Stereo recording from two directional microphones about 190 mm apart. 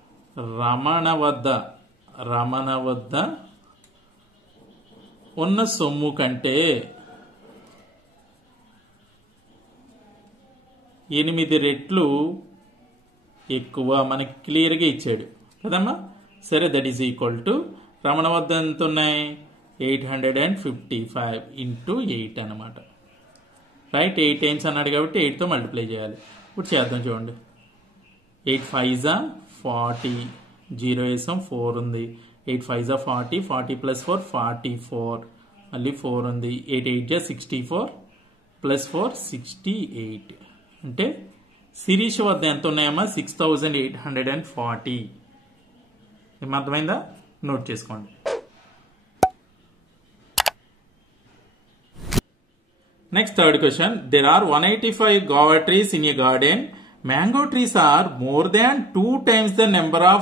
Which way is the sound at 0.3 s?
30° right (ahead or behind).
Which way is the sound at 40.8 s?
25° right (ahead or behind).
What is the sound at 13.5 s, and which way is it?
A man's voice, 30° right (ahead or behind).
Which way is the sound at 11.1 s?
30° right (ahead or behind).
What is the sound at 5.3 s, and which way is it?
A man's voice, 30° right (ahead or behind).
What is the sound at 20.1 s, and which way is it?
Speech, 30° right (ahead or behind).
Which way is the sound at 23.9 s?
30° right (ahead or behind).